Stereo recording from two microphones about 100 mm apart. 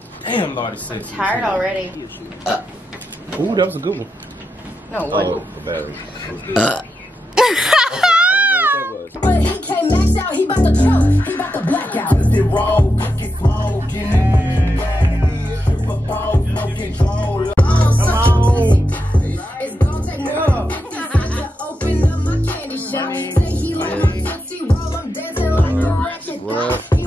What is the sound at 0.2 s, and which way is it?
A man's voice, 50° left (ahead or behind).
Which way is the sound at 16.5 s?
15° left (ahead or behind).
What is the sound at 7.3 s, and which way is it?
Wail, 5° right (ahead or behind).